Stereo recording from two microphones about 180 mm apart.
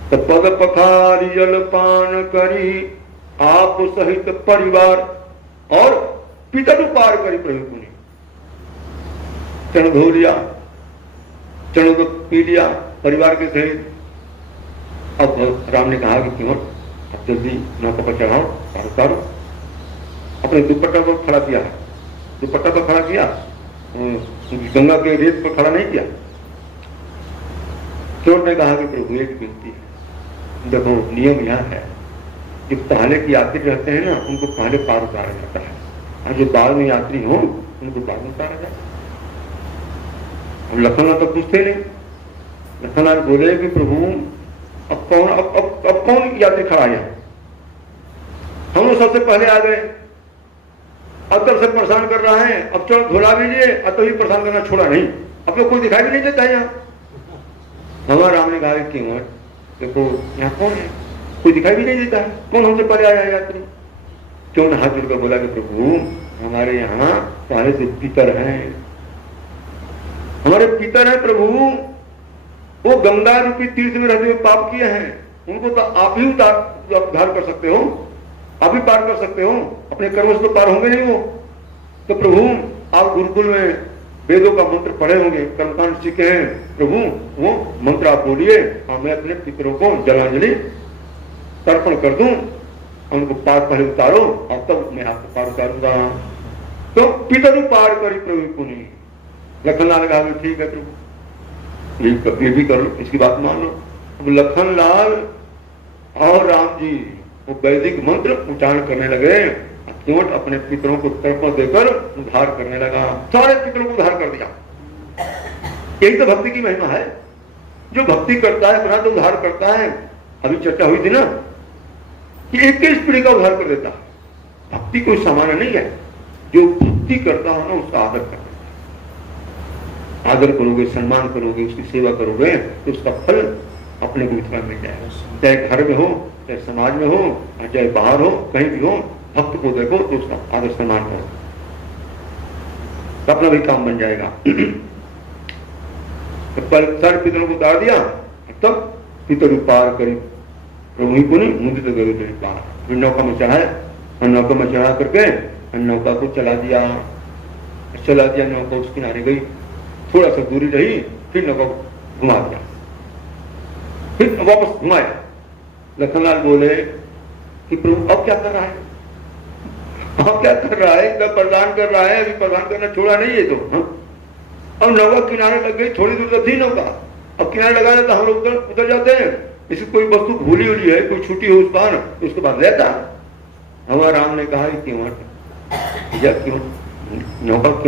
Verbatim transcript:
पद पथारी जलपान करी आप सहित परिवार और पितरु पार करी प्रभु चरण धो लिया, चरणों को पी लिया परिवार के सहित। अब राम ने कहा कि क्यों अब जल्दी नौका पर चढ़ाओ और उतारो। अपने दुपट्टा को खड़ा किया, दुपट्टा तो खड़ा किया, गंगा के रेत पर खड़ा नहीं किया। चोर ने कहा कि प्रभु एक विनती है, देखो नियम यहाँ है, जो पहले की यात्री रहते हैं ना उनको पहले पार उतारा जाता है, और जो बाद में यात्री हो उनको बाद में उतारा जाता है। अब लखनऊ तो पूछते नहीं, लखनऊ बोले कि प्रभु अब कौन अब अब अब कौन यात्री खड़ा है, हम लोग सबसे पहले आ गए, अब तब से परेशान कर रहा है, अब चलो धोला भी लिए, अब तो भी परेशान करना छोड़ा नहीं, अब तो कोई दिखाई भी नहीं देता है यहाँ। हमारा राम ने कहा क्यों देखो यहाँ कौन है, कोई दिखाई भी नहीं देता है, कौन हमसे पहले आया यात्री। क्यों न हाथ जोड़कर बोला कि प्रभु हमारे यहाँ पहले से पितर हैं, हमारे पितर हैं प्रभु, वो गंगा रूपी तीर्थ में रहते हुए पाप किए हैं, उनको तो आप ही उद्धार कर सकते हो, आप ही पार कर सकते हो, अपने कर्मों से तो पार होंगे नहीं वो। तो प्रभु आप गुरुकुल में वेदों का मंत्र पढ़े होंगे, कर्मकांड सीखे हैं, प्रभु वो मंत्र आप बोलिए, मैं अपने पितरों को जलांजलि तर्पण कर दूं, उनको पार पहले उतारो और तब मैं आपको पार उतारूंगा। तो पितरु पार करी प्रभु पुनि। लखनलाल कहा ठीक है प्रभु, ये भी कर लो, इसकी बात मान लो। अब लखनलाल और राम जी वो वैदिक मंत्र उच्चारण करने लगे, केवट अपने पितरों को तर्पण देकर उद्धार करने लगा, सारे पितरों को उद्धार कर दिया। यही तो भक्ति की महिमा है, जो भक्ति करता है अपना तो उद्धार करता है। अभी चर्चा हुई थी ना कि इक्कीस पीढ़ी का उद्धार कर देता है। भक्ति कोई सामान्य नहीं है, जो भक्ति करता हो ना उसका आदर करना, आदर करोगे, सम्मान करोगे, उसकी सेवा करोगे तो उसका फल अपने को इतना मिल जाएगा। चाहे घर में हो, चाहे समाज में हो, चाहे बाहर हो, कहीं भी हो, भक्त को देखो तो उसका आदर सम्मान करो, अपना भी काम बन जाएगा। तो पर सारे पितरों को उतार दिया, तब पितर पार करी प्रभु को नहीं मुझे तो गरुड़ नहीं पार, फिर नौका में चढ़ाए और नौका में चढ़ा करके नौका को चला दिया, चला दिया नौका उस किनारे गई, थोड़ा सा दूरी रही, फिर नौका घुमा दिया, फिर वापस घुमाया। लखनलाल बोले कि प्रभु अब क्या कर रहा है, अब क्या कर रहा है, इतना परेशान कर रहा है, अभी परेशान करना छोड़ा नहीं है तो। हाँ? अब नौका किनारे लग गई, थोड़ी दूर तो थी नौका, अब किनारे लगा देता हम लोग उतर जाते हैं, इसी कोई वस्तु भूली हुई है, कोई छुट्टी हो उस पार तो उसके बाद रहता। हमारा राम ने कहा कि क्यों जब क्यों नौका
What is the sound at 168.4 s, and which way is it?
Speech, 40° left (ahead or behind).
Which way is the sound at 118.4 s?
60° right (ahead or behind).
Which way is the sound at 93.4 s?
60° right (ahead or behind).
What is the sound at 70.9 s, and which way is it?
A man's voice, 40° left (ahead or behind).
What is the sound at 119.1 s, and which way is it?
A man's voice, 40° left (ahead or behind).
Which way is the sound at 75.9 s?
40° left (ahead or behind).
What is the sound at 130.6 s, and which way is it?
A man's voice, 40° left (ahead or behind).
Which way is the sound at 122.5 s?
40° left (ahead or behind).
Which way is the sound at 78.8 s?
40° left (ahead or behind).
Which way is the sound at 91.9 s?
40° left (ahead or behind).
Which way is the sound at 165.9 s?
40° left (ahead or behind).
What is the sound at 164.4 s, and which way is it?
Speech, 40° left (ahead or behind).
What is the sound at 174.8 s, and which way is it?
A man's voice, 60° right (ahead or behind).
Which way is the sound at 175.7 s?
40° left (ahead or behind).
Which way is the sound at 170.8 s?
40° left (ahead or behind).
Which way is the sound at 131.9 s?
45° left (ahead or behind).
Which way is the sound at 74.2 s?
40° left (ahead or behind).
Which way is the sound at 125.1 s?
40° left (ahead or behind).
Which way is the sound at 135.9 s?
45° left (ahead or behind).